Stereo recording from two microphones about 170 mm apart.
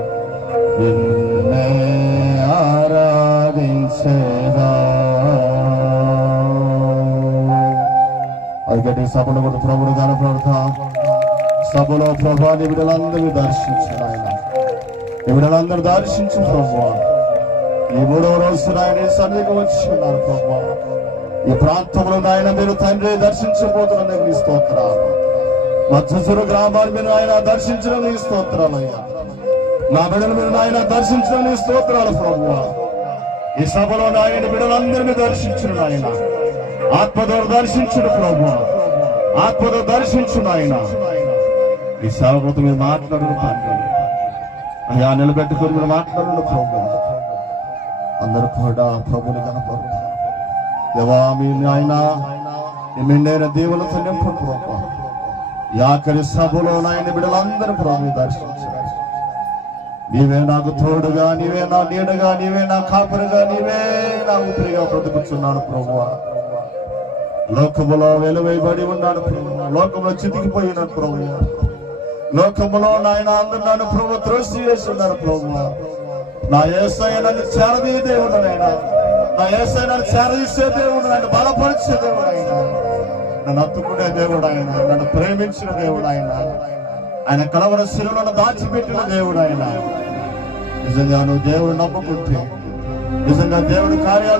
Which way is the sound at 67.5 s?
30° right (ahead or behind).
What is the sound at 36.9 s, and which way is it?
Music, 45° right (ahead or behind).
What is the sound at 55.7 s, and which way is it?
A man's voice, 30° right (ahead or behind).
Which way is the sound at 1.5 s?
30° right (ahead or behind).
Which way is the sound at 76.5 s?
35° right (ahead or behind).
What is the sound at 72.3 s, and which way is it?
A man's voice, 30° right (ahead or behind).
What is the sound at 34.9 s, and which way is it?
Music, 45° right (ahead or behind).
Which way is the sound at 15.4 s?
30° right (ahead or behind).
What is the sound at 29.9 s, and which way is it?
A man's voice, 30° right (ahead or behind).